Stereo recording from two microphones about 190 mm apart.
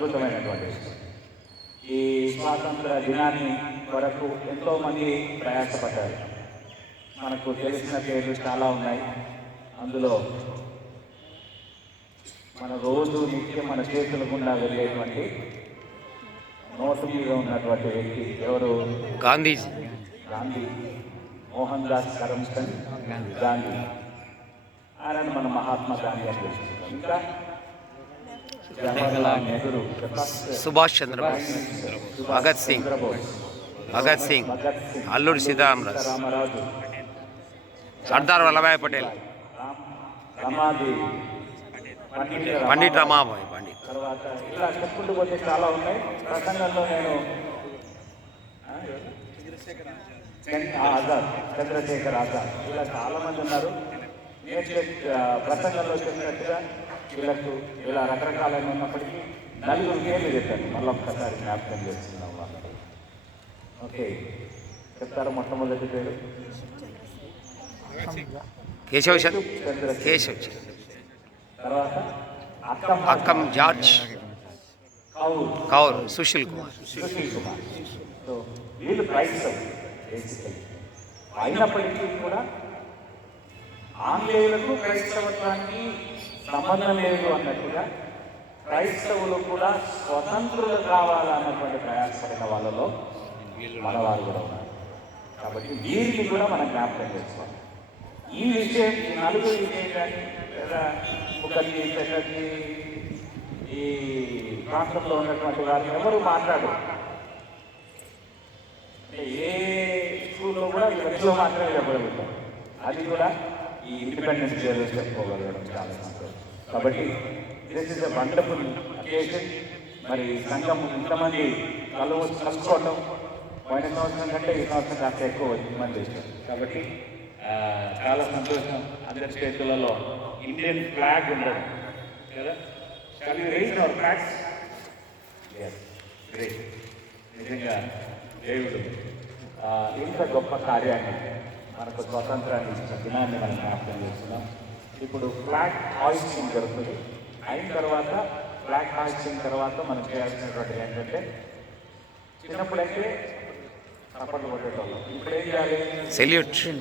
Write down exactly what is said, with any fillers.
అద్భుతమైనటువంటి విషయం. ఈ స్వాతంత్ర దినాన్ని వరకు ఎంతోమంది ప్రయాసపడ్డారు. మనకు తెలిసిన పేర్లు చాలా ఉన్నాయి. అందులో మన రోజు నిత్యం మన చేతుల గుండా వెళ్ళేటువంటి నోటు మీద ఉన్నటువంటి వ్యక్తి ఎవరు? గాంధీజీ. గాంధీ, మోహన్ దాస్ కరమ్చంద్ గాంధీ. ఆయన మన మహాత్మా గాంధీ అని తెలుసుకుంటాం. ఇంకా జవహర్లాల్ నెహ్రూ, సుభాష్ చంద్రబోస్, భగత్ సింగ్ భగత్ సింగ్ అల్లూరి సీతారామరాజు, సర్దార్ వల్లభాయ్ పటేల్, రమాదేవి, పండిట్ రమాబాయి పండిట్. తర్వాత ఇలా చెప్పుకుంటూ పోతే చాలా ఉన్నాయి. ప్రసంగంలో నేను ఆజాద్, చంద్రశేఖర్ ఆజాద్, ఇలా చాలా మంది ఉన్నారు. నేను ప్రసంగంలో చెప్పినట్టుగా వీళ్ళకు ఇలా రకరకాలైన ఉన్నప్పటికీ నలుగురు పేర్లు చెప్పాను. మళ్ళీ ఒక్కసారి జ్ఞాపకం చేస్తున్నాం వాళ్ళకి. ఓకే, చెప్తారు. మొట్టమొదటి పేరు కేశవ్ చంద్ర కేశవ్. తర్వాత అక్కం జార్జ్ కౌర్ కౌర్ సుశీల్ కుమార్ సుశీల్ కుమార్. సో వీళ్ళు క్రైస్తవులు బేసికలీ. అయినప్పటికీ కూడా ఆంగ్లేయులకు క్రైస్తవత్వానికి సంబంధం లేదు అన్నట్టుగా క్రైస్తవులు కూడా స్వతంత్రులు కావాలన్నటువంటి ప్రయాసపడిన వాళ్ళలో మనవారు కూడా ఉన్నారు. కాబట్టి వీరిని కూడా మనం జ్ఞాపకం చేసుకోవాలి. ఈ విషయం, ఈ నలుగురు విషయం కానీ లేదా ముఖర్జీ, చటర్జీ, ఈ ప్రాంతంలో ఉన్నటువంటి వారు ఎవరు మాట్లాడరు. ఏ స్కూల్లో కూడా వీళ్ళలో మాత్రమే చెప్పగలుగుతారు. అది కూడా ఈ ఇండిపెండెన్స్ డేలో చెప్పుకోగలగడం చాలా సంతోషం. కాబట్టి this is a wonderful occasion. మరి సంఘం ఇంతమంది కలు కలుసుకోవటం పోయిన సంవత్సరం కంటే ఈ సంవత్సరం కాస్త ఎక్కువ మంది ఇష్టం. కాబట్టి చాలా సంతోషం. అందరి చేతులలో ఇండియన్ ఫ్లాగ్ ఉండడం కదా. Shall we raise our flags? Yes, great. నిజంగా దేవుడు ఇంత గొప్ప కార్యాన్ని, మనకు స్వాతంత్రాన్ని ఇచ్చిన దినాన్ని మనం జ్ఞాపకం చేస్తున్నాం. ఇప్పుడు ఫ్లాగ్ హాయిస్టింగ్ జరుగుతుంది. అయిన తర్వాత ఫ్లాగ్ హాయిస్టింగ్ తర్వాత మనం చేయాల్సినటువంటి ఏంటంటే, చిన్నప్పుడైతే చప్పట్లు కొట్టేటోళ్ళం. ఇప్పుడు ఏం చేయాలి? సెల్యూట్.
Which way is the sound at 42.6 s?
15° left (ahead or behind).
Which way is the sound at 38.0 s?
5° left (ahead or behind).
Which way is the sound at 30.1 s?
15° left (ahead or behind).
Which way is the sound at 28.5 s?
10° left (ahead or behind).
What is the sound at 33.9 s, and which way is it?
A man's voice, 15° left (ahead or behind).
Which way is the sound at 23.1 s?
Centre (ahead or behind).